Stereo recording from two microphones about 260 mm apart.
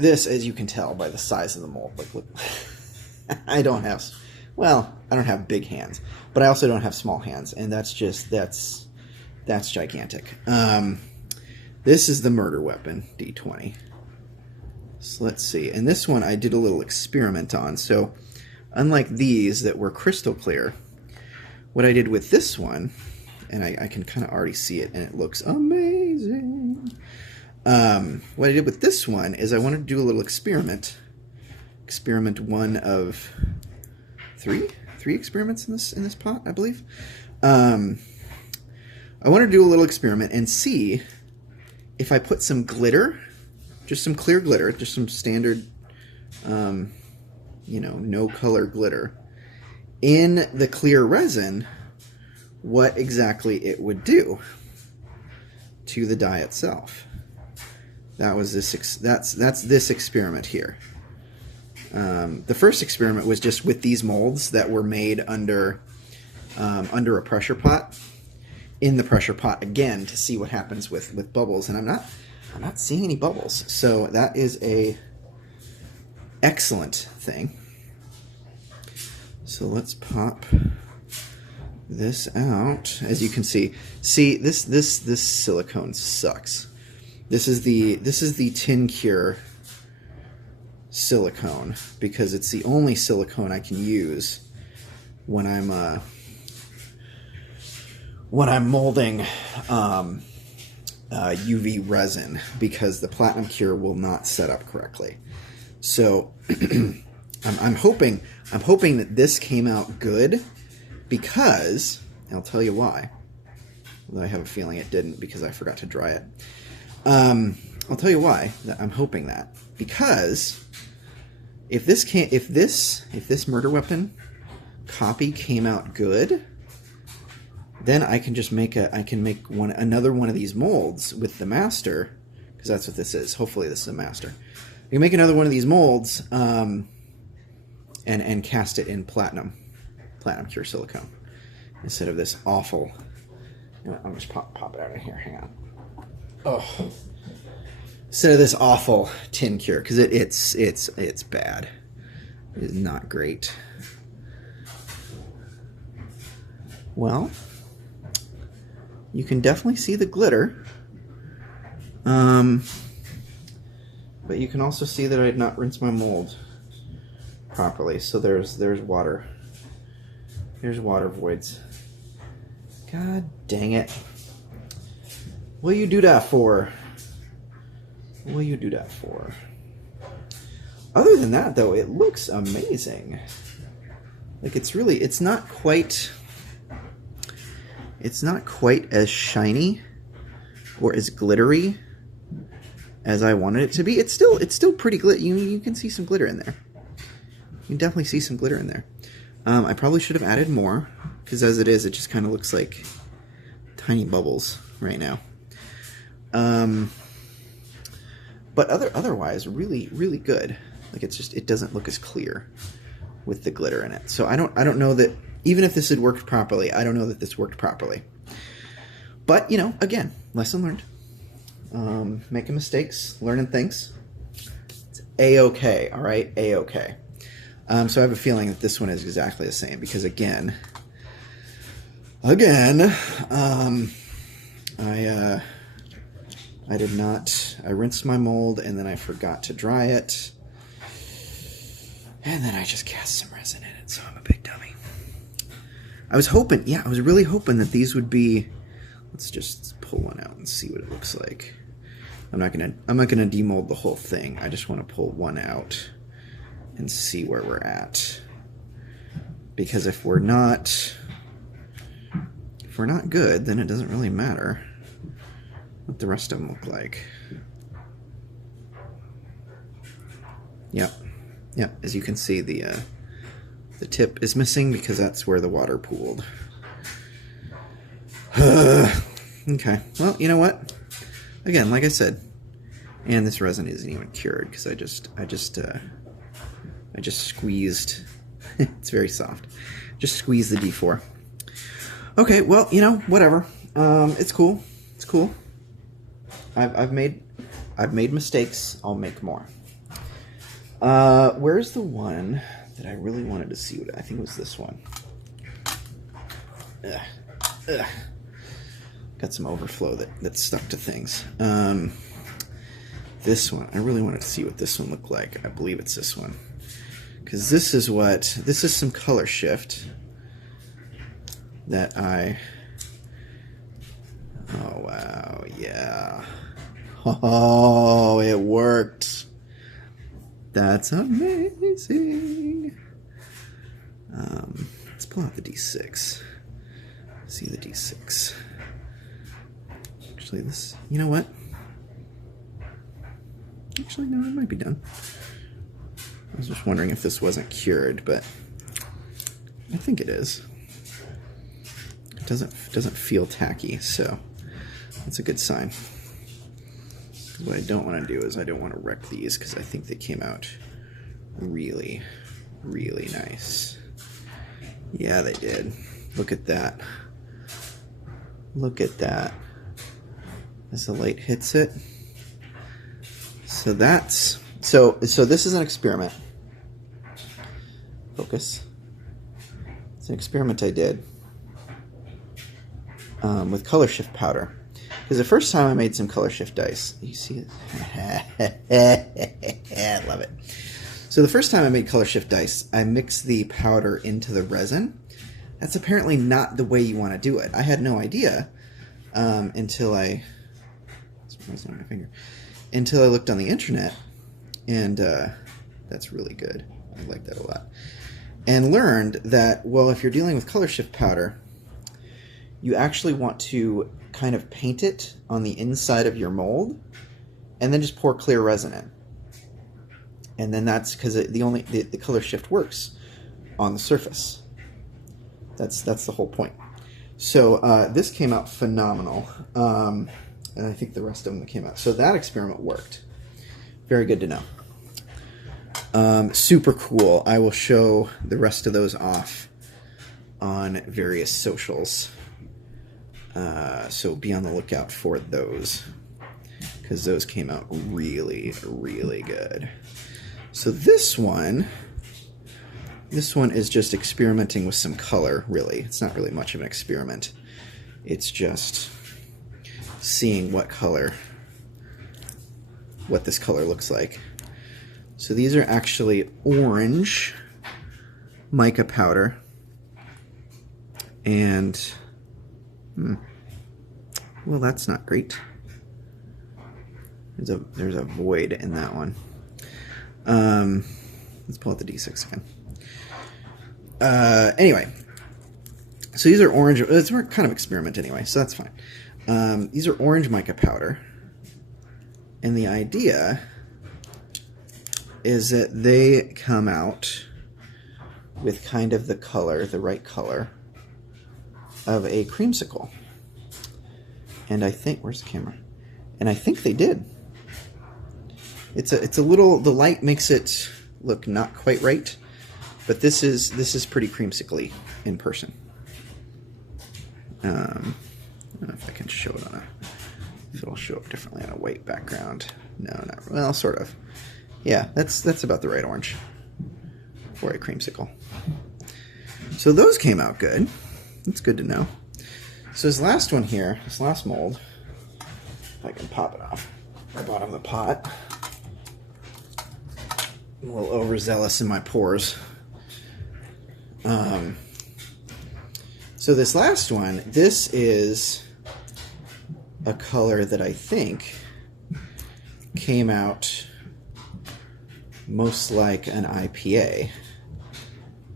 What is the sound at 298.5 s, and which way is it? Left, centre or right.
Speech, centre.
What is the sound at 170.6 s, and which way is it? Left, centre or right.
Speech, right.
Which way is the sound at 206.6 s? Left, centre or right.
Centre.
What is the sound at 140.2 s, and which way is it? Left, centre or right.
Speech, right.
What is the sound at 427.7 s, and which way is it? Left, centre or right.
Speech, right.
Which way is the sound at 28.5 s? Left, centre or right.
Right.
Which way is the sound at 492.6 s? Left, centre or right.
Right.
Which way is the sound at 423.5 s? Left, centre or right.
Right.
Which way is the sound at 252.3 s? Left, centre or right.
Right.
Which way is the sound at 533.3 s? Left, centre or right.
Right.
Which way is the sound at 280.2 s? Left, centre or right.
Right.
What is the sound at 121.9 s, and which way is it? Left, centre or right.
Speech, right.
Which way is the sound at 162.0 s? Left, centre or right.
Right.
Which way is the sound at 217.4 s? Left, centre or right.
Right.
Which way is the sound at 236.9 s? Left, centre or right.
Right.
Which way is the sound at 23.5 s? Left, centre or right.
Right.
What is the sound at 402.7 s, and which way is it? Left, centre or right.
Speech, right.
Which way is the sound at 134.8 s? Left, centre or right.
Right.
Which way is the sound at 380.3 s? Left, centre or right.
Right.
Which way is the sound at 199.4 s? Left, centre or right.
Right.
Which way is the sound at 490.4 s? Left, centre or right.
Right.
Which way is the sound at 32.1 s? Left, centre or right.
Right.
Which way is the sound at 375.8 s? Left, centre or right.
Right.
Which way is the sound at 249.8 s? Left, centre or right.
Right.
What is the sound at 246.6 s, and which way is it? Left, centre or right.
Speech, right.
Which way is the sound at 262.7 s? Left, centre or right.
Right.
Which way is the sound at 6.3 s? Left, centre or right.
Right.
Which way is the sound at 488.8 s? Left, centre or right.
Centre.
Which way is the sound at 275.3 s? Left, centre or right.
Right.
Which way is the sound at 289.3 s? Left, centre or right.
Centre.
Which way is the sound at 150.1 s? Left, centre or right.
Right.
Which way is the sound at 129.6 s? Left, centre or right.
Right.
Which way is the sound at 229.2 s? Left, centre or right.
Right.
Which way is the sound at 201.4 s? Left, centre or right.
Right.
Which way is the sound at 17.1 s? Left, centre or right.
Right.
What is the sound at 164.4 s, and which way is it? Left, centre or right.
Speech, right.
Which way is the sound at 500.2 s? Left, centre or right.
Right.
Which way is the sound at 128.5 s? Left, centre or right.
Centre.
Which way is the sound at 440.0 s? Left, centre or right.
Centre.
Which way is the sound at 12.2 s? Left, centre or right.
Right.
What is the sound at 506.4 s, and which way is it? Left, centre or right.
Speech, right.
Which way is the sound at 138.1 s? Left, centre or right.
Right.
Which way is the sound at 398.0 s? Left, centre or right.
Right.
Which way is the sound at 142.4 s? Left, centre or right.
Right.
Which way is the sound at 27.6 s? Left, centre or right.
Right.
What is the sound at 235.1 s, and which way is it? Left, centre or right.
Speech, right.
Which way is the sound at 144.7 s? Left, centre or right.
Right.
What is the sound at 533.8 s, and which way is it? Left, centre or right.
Speech, right.